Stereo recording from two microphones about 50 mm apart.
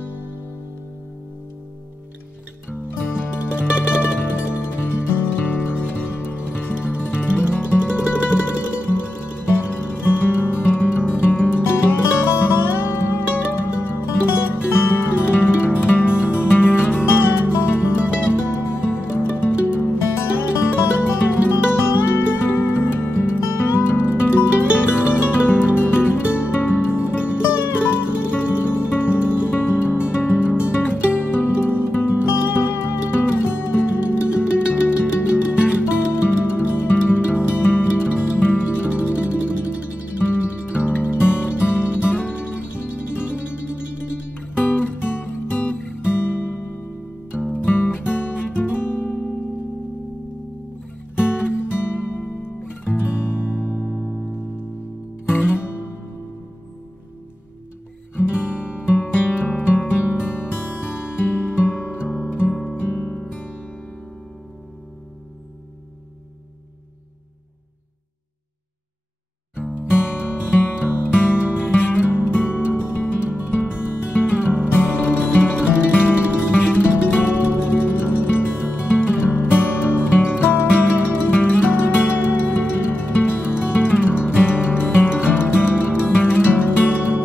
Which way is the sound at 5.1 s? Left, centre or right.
Left.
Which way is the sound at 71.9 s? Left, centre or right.
Left.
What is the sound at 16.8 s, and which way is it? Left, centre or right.
Music, left.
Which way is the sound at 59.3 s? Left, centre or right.
Centre.